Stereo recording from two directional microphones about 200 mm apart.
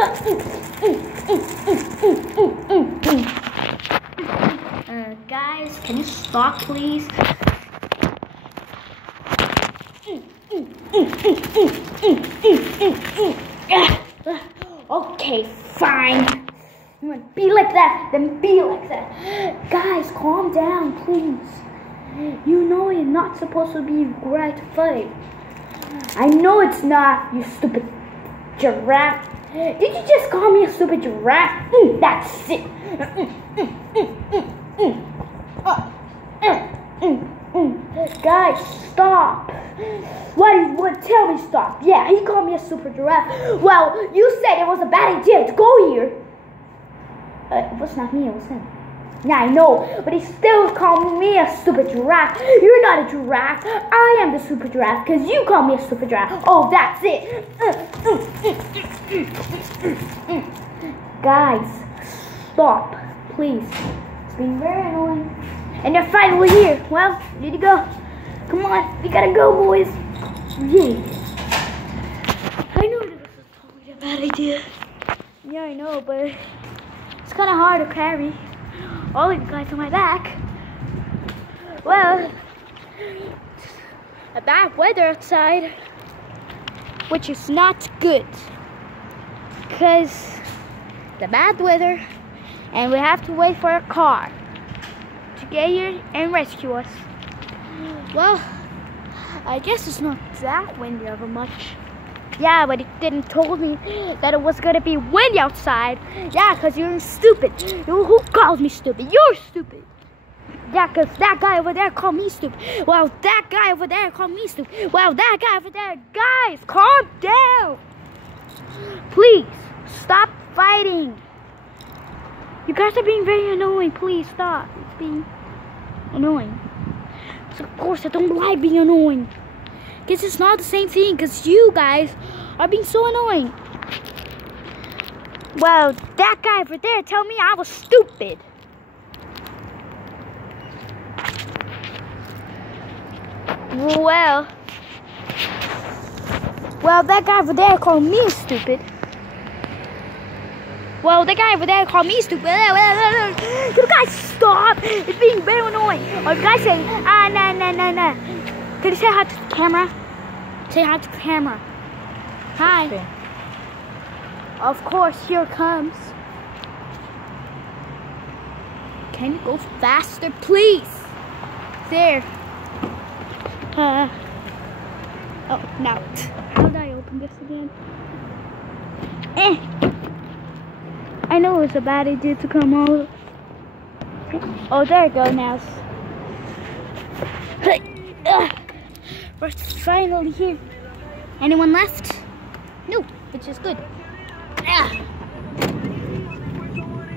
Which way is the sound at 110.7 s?
5° right (ahead or behind).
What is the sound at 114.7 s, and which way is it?
Speech, 40° right (ahead or behind).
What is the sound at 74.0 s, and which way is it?
Speech, 5° right (ahead or behind).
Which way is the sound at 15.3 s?
10° right (ahead or behind).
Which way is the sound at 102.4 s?
5° right (ahead or behind).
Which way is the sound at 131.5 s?
50° right (ahead or behind).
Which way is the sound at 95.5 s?
Centre (ahead or behind).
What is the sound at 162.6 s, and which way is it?
Speech, 20° right (ahead or behind).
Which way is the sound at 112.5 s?
40° right (ahead or behind).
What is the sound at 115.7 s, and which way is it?
Speech, centre (ahead or behind).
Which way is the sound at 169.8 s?
50° right (ahead or behind).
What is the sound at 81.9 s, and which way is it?
Speech, 10° right (ahead or behind).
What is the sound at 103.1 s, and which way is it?
Speech, 20° left (ahead or behind).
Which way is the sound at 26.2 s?
5° right (ahead or behind).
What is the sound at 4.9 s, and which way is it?
Child singing, 15° left (ahead or behind).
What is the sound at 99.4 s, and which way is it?
A woman's voice, 30° right (ahead or behind).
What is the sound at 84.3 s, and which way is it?
A woman's voice, 55° right (ahead or behind).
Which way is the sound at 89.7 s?
35° right (ahead or behind).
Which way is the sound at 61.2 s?
15° right (ahead or behind).